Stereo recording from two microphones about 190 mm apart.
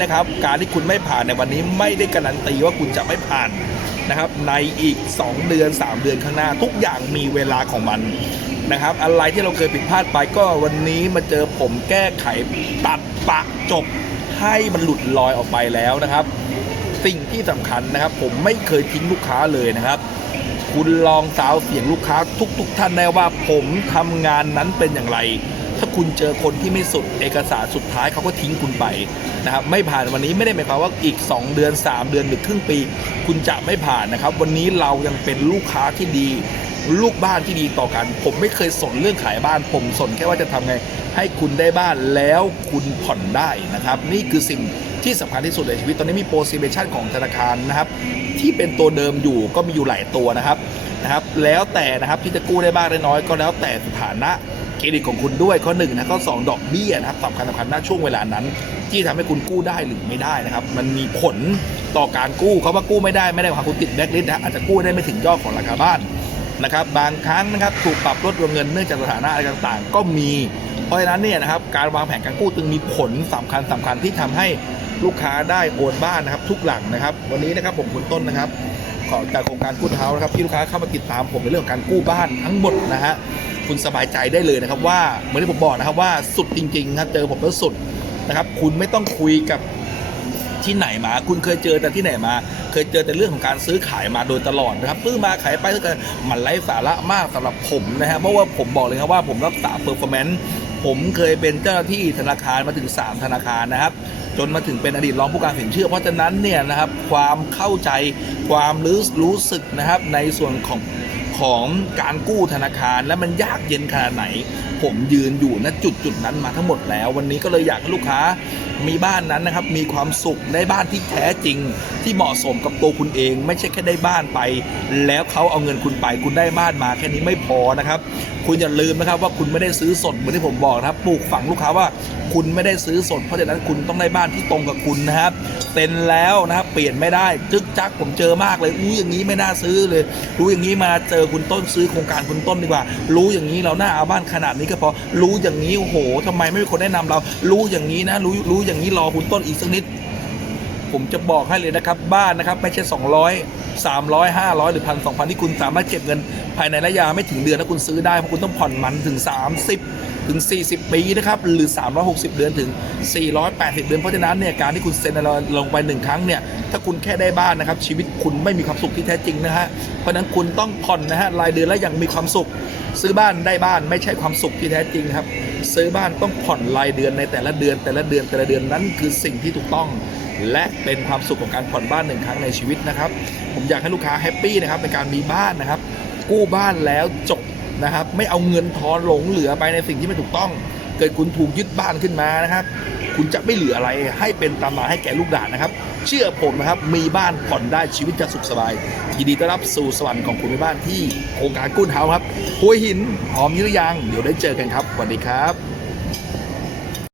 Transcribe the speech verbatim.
นะครับการที่คุณไม่ผ่านในวันนี้ไม่ได้การันตีว่าคุณจะไม่ผ่านนะครับในอีกสองเดือนสามเดือนข้างหน้าทุกอย่างมีเวลาของมันนะครับอะไรที่เราเคยผิดพลาดไปก็วันนี้มาเจอผมแก้ไขตัดปะจบให้มันหลุดลอยออกไปแล้วนะครับสิ่งที่สำคัญนะครับผมไม่เคยทิ้งลูกค้าเลยนะครับคุณลองสาวเสียงลูกค้าทุกๆท่านได้ว่าผมทำงานนั้นเป็นอย่างไรถ้าคุณเจอคนที่ไม่สุดเอกสารสุดท้ายเขาก็ทิ้งคุณไปนะครับไม่ผ่านวันนี้ไม่ได้หมายความว่าอีกสองเดือนสามเดือนหรือครึ่งปีคุณจะไม่ผ่านนะครับวันนี้เรายังเป็นลูกค้าที่ดีลูกบ้านที่ดีต่อกันผมไม่เคยสนเรื่องขายบ้านผมสนแค่ว่าจะทำไงให้คุณได้บ้านแล้วคุณผ่อนได้นะครับนี่คือสิ่งที่สำคัญที่สุดในชีวิตตอนนี้มีโปรโมชั่นของธนาคารนะครับที่เป็นตัวเดิมอยู่ก็มีอยู่หลายตัวนะครับนะครับแล้วแต่นะครับที่จะกู้ได้บ้างได้น้อยก็แล้วแต่สถานะเครดิตของคุณด้วยข้อหนึ่งนะข้อสองดอกเบี้ยนะครับสำคัญสำคัญณช่วงเวลานั้นที่ทำให้คุณกู้ได้หรือไม่ได้นะครับมันมีผลต่อการกู้เขาว่ากู้ไม่ได้ไม่ได้ความคุณติดแบล็คลิสต์นะอาจจะกู้ได้ไม่ถึงยอดของราคาบ้านนะครับบางครั้งนะครับถูกปรับลดวงเงินเนื่องจากสถานะอะไรต่างๆก็มีเพราะฉะนั้นเนี่ยนะครับการวางแผนการกู้จึงมีผลสำคัญสำคัญที่ทำให้ลูกค้าได้โอนบ้านนะครับทุกหลังนะครับวันนี้นะครับผมคุณต้นนะครับขอจากโครงการกู้เท้านะครับที่ลูกค้าเข้ามาติดตามผมในเรื่องของการกู้บ้านทั้งหมดนะฮะคุณสบายใจได้เลยนะครับว่าเหมือนที่ผมบอกนะครับว่าสุดจริงๆครับเจอผมแล้วสุดนะครับคุณไม่ต้องคุยกับที่ไหนมาคุณเคยเจอแต่ที่ไหนมาเคยเจอแต่เรื่องของการซื้อขายมาโดยตลอดนะครับซื้อมาขายไปแล้วกันมันไร้สาระมากสำหรับผมนะฮะเพราะว่าผมบอกเลยครับว่าผมรักษาเพอร์ฟอร์แมนซ์ผมเคยเป็นเจ้าหน้าที่ธนาคารมาถึงสามธนาคารนะครับจนมาถึงเป็นอดีตรองผู้การสินเชื่อเพราะฉะนั้นเนี่ยนะครับความเข้าใจความรู้รู้สึกนะครับในส่วนของของการกู้ธนาคารและมันยากเย็นขนาดไหนผมยืนอยู่ณจุดจุดนั้นมาทั้งหมดแล้ววันนี้ก็เลยอยากให้ลูกค้ามีบ้านนั้นนะครับมีความสุขได้บ้านที่แท้จริงที่เหมาะสมกับตัวคุณเองไม่ใช่แค่ได้บ้านไปแล้วเขาเอาเงินคุณไปคุณได้บ้านมาแค่นี้ไม่พอนะครับคุณอย่าลืมนะครับว่าคุณไม่ได้ซื้อสดเหมือนที่ผมบอกครับปลูกฝังลูกค้าว่าคุณไม่ได้ซื้อสดเพราะฉะนั้นคุณต้องได้บ้านที่ตรงกับคุณนะครับเป็นแล้วนะครับเปลี่ยนไม่ได้จึ๊กจักผมเจอมากเลยรู้อย่างนี้ไม่น่าซื้อเลยรู้อย่างนี้มาเจอคุณต้นซื้อโครงการคุณต้นดีกว่ารู้อย่างนี้เราหน้าเอาบ้านขนาดนี้ก็พอรู้อย่างนี้โอ้โหทำไมไม่มีคนแนะนำเรารู้อย่างนี้นะรู้รู้อย่างนี้รอคุณต้นอีกสักนิดผมจะบอกให้เลยนะครับบ้านนะครับไม่ใช่สองร้อยสามร้อยห้าร้อยหรือพันสองพันที่คุณสามารถเก็บเงินภายในระยะไม่ถึงเดือนแล้วคุณซื้อได้เพราะคุณต้องผ่อนมันถึงสามสิบถึงสี่สิบปีนะครับหรือสามร้อยหกสิบเดือนถึงสี่ร้อยแปดสิบเดือนเพราะฉะนั้นเนี่ยการที่คุณเซ็นลงไปหนึ่งครั้งเนี่ยถ้าคุณแค่ได้บ้านนะครับชีวิตคุณไม่มีความสุขที่แท้จริงนะฮะเพราะฉะนั้นคุณต้องผ่อนนะฮะรายเดือนแล้วยังมีความสุขซื้อบ้านได้บ้านไม่ใช่ความสุขที่แท้จริงครับซื้อบ้านต้องผ่อนรายเดือนในแต่ละเดือนแต่ละเดือนแต่ละเดือนนั้นคือสิ่งที่ถูกต้องและเป็นความสุขของการผ่อนบ้านหนึ่งครั้งในชีวิตนะครับผมอยากให้ลูกค้าแฮปปี้นะครับในการมีบ้านนะครับกู้บ้านแล้วจบนะครับไม่เอาเงินทอนหลงเหลือไปในสิ่งที่ไม่ถูกต้องเกิดคุณถูกยึดบ้านขึ้นมานะครับคุณจะไม่เหลืออะไรให้เป็นตำนานให้แก่ลูกหลานนะครับเชื่อผมนะครับมีบ้านผ่อนได้ชีวิตจะสุขสบายยินดีต้อนรับสู่สวรรค์ของคุณในบ้านที่โครงการกู้เท้าครับหัวหินพร้อมหรือยังเดี๋ยวได้เจอกันครับสวัสดีครับ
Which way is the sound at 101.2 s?
35° right (ahead or behind).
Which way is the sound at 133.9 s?
35° right (ahead or behind).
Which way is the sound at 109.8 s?
30° right (ahead or behind).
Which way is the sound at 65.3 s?
25° right (ahead or behind).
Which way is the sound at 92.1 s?
30° right (ahead or behind).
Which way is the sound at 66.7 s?
15° right (ahead or behind).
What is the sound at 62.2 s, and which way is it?
Speech, 25° right (ahead or behind).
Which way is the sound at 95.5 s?
30° right (ahead or behind).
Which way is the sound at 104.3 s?
30° right (ahead or behind).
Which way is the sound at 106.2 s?
30° right (ahead or behind).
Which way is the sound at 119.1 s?
35° right (ahead or behind).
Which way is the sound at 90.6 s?
30° right (ahead or behind).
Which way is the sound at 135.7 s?
30° right (ahead or behind).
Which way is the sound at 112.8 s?
30° right (ahead or behind).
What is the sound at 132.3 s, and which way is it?
Speech, 30° right (ahead or behind).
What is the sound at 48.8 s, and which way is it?
A man's voice, 15° right (ahead or behind).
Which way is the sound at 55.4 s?
15° right (ahead or behind).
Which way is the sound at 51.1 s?
30° right (ahead or behind).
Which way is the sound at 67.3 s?
30° right (ahead or behind).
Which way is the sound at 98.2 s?
15° right (ahead or behind).